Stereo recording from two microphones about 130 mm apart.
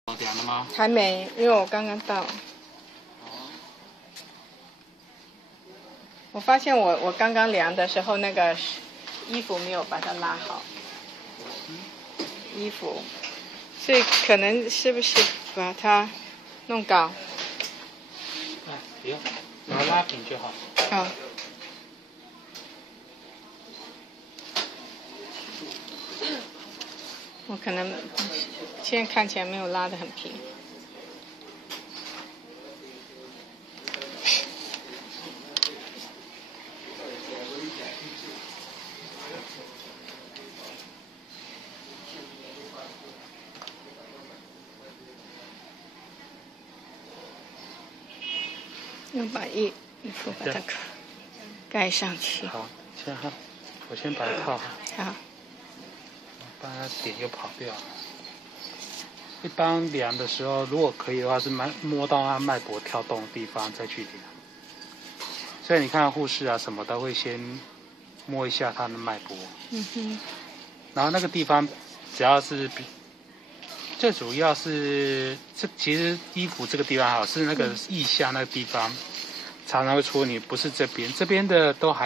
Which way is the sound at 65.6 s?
5° right (ahead or behind).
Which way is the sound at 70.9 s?
Centre (ahead or behind).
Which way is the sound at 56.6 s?
5° right (ahead or behind).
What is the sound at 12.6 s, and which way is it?
Speech, centre (ahead or behind).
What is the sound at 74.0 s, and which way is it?
Speech, 5° right (ahead or behind).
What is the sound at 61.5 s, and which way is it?
Speech, centre (ahead or behind).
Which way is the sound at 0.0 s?
50° left (ahead or behind).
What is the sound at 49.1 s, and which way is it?
Speech, centre (ahead or behind).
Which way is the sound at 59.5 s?
5° right (ahead or behind).